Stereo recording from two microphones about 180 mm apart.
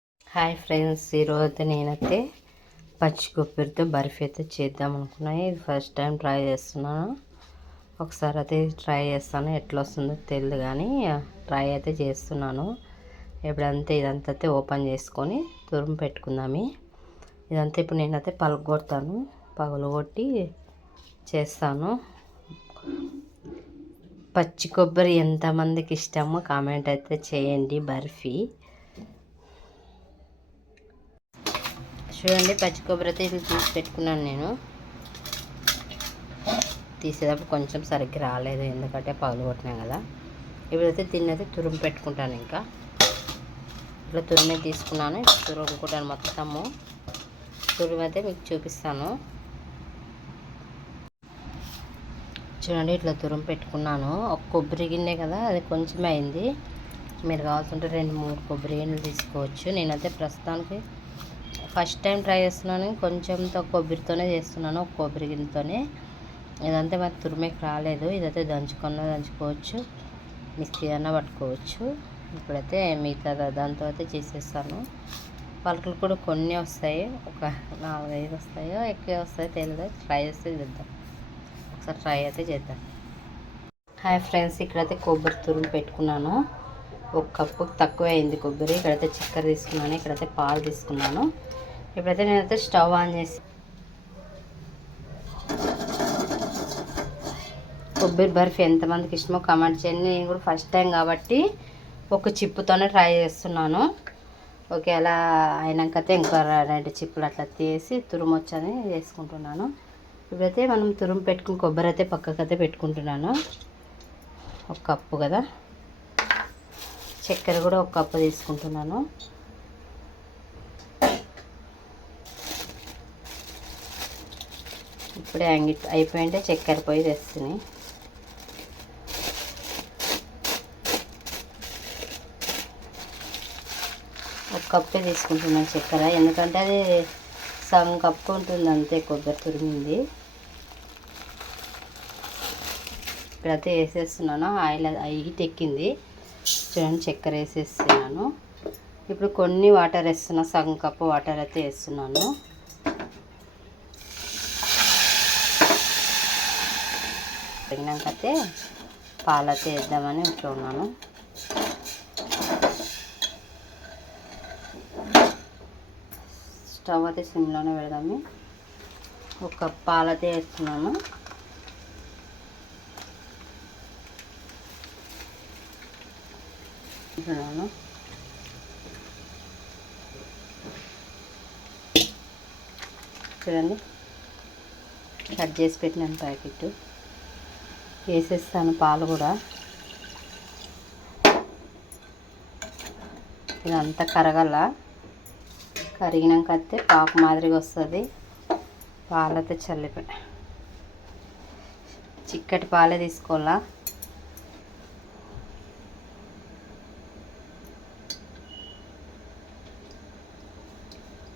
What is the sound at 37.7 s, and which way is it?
A woman's voice, 5° left (ahead or behind).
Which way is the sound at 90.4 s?
25° left (ahead or behind).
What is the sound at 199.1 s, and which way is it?
A woman's voice, 10° left (ahead or behind).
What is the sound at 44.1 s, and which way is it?
A woman's voice, 5° left (ahead or behind).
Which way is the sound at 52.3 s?
Centre (ahead or behind).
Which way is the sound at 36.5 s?
Centre (ahead or behind).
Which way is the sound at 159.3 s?
5° right (ahead or behind).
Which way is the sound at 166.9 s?
15° left (ahead or behind).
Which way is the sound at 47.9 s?
5° left (ahead or behind).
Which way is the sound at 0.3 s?
5° left (ahead or behind).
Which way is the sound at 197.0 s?
15° left (ahead or behind).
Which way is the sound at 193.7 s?
Centre (ahead or behind).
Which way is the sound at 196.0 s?
20° left (ahead or behind).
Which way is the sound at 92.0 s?
5° left (ahead or behind).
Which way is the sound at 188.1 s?
5° right (ahead or behind).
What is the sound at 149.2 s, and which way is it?
A woman's voice, centre (ahead or behind).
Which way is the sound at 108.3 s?
10° left (ahead or behind).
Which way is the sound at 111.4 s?
Centre (ahead or behind).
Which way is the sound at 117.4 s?
15° left (ahead or behind).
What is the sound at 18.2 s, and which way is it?
Speech, 15° right (ahead or behind).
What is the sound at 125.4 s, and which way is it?
Speech, 5° right (ahead or behind).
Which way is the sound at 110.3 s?
20° left (ahead or behind).